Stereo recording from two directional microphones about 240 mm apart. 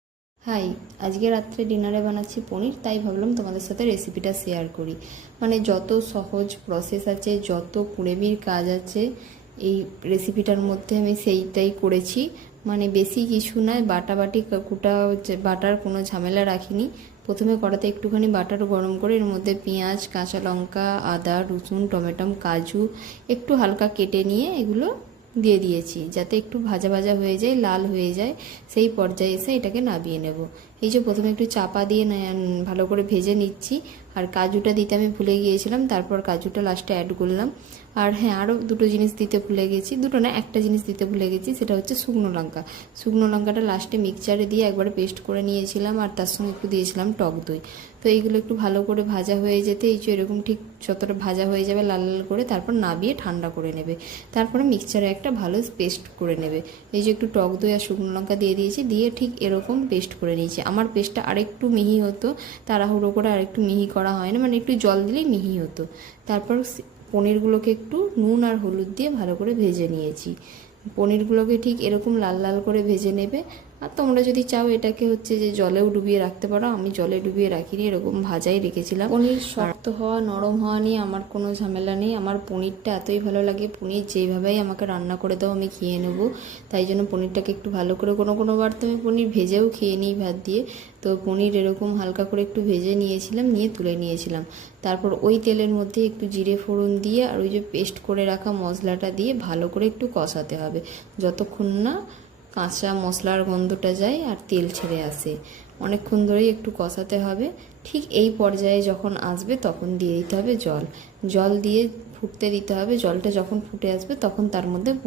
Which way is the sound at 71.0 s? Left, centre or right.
Right.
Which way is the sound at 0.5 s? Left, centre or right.
Right.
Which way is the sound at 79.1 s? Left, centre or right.
Right.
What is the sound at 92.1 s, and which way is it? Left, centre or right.
A woman's voice, right.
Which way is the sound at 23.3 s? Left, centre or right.
Right.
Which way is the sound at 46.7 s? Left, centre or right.
Right.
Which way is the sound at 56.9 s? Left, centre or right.
Right.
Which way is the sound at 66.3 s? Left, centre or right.
Right.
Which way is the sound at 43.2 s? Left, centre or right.
Right.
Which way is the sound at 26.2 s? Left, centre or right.
Right.